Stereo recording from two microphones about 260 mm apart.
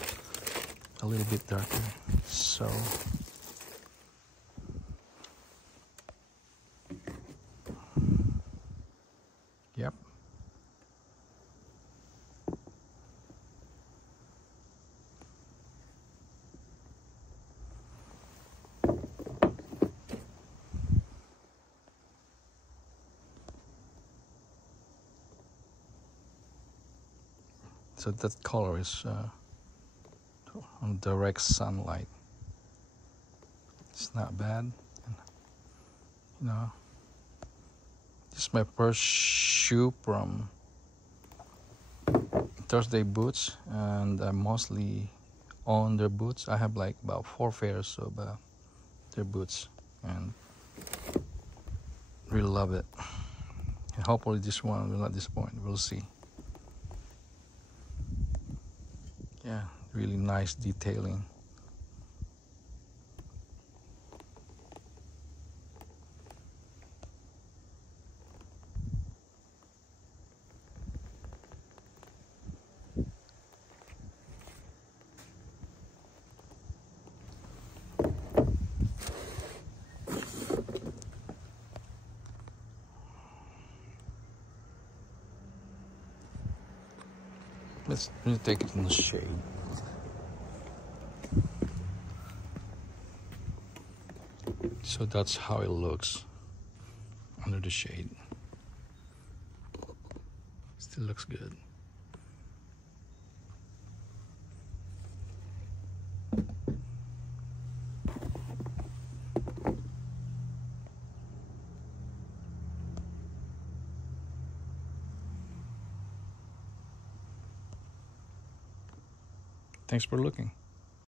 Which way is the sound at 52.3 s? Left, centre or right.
Centre.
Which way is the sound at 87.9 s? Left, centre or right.
Centre.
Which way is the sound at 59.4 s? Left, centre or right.
Centre.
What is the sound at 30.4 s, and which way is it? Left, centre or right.
Speech, centre.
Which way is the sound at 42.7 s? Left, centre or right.
Centre.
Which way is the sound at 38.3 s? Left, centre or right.
Centre.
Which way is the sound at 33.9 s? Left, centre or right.
Centre.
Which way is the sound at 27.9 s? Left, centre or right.
Centre.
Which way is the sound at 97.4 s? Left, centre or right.
Centre.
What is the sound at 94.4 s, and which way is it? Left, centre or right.
Speech, centre.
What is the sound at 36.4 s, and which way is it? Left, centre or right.
Speech, centre.